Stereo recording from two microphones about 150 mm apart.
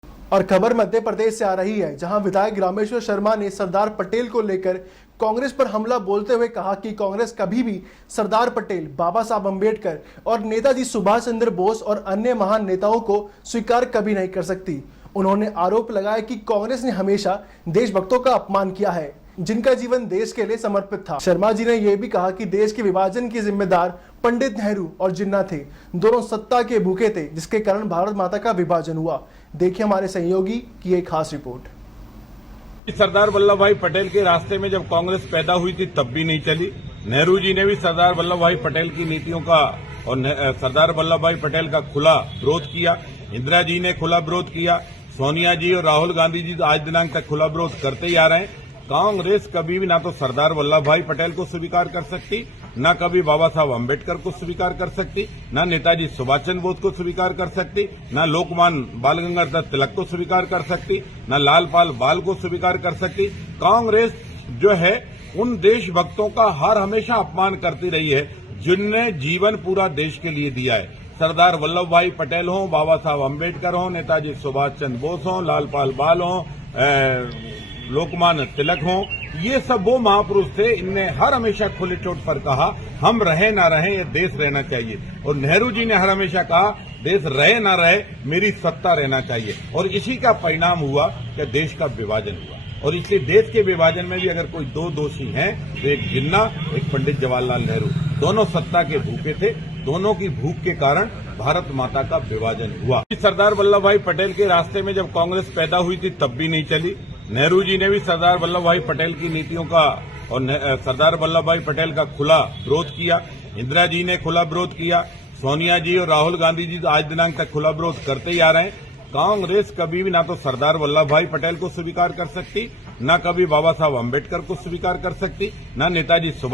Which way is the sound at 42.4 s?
50° left (ahead or behind).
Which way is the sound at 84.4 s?
50° left (ahead or behind).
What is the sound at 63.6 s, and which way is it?
A man's voice, 45° left (ahead or behind).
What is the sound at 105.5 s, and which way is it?
A man's voice, 45° left (ahead or behind).